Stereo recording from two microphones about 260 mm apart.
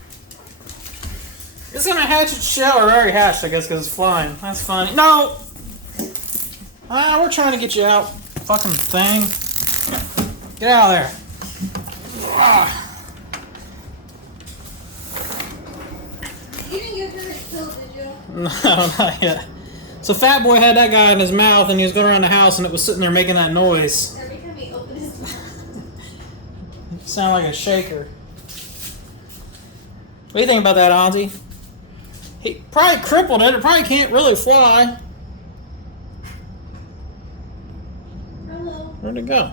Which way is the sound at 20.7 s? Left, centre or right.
Left.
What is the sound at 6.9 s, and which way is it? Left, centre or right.
A woman's voice, centre.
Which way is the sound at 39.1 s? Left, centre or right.
Left.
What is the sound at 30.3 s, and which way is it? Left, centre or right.
Speech, centre.